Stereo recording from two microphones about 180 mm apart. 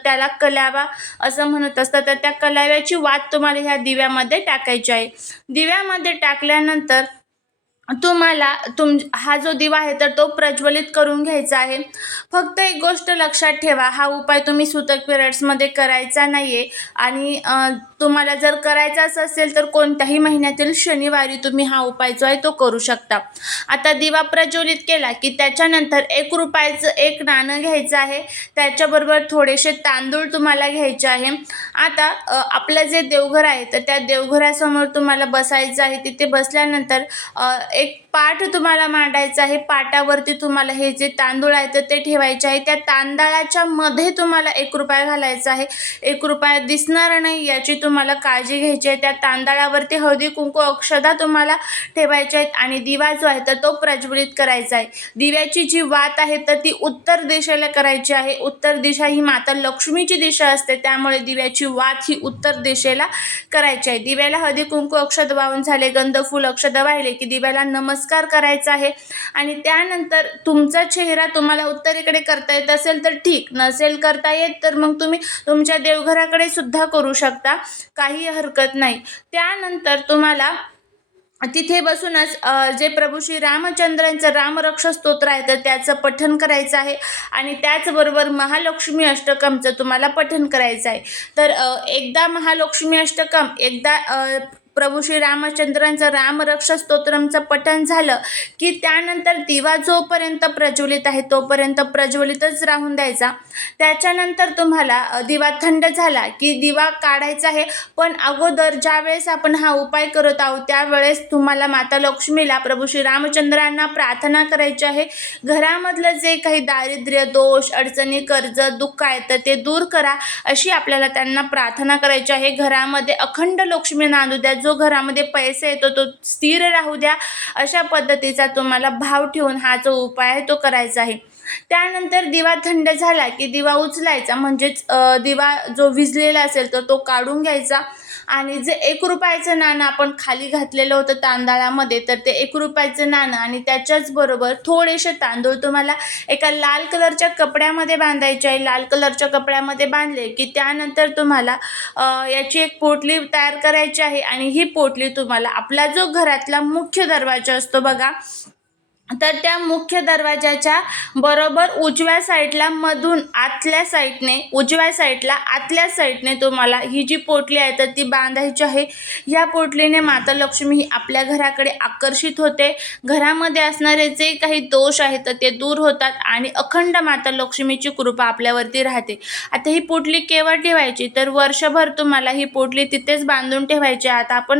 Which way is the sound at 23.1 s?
Centre (ahead or behind).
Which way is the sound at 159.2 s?
10° left (ahead or behind).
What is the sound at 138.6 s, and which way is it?
A woman's voice, 15° left (ahead or behind).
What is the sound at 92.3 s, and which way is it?
A woman's voice, 20° left (ahead or behind).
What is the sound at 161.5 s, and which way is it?
A woman's voice, 10° left (ahead or behind).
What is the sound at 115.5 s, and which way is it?
A woman's voice, 10° left (ahead or behind).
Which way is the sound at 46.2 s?
15° left (ahead or behind).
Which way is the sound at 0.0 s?
10° left (ahead or behind).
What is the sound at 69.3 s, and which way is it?
A woman's voice, 15° left (ahead or behind).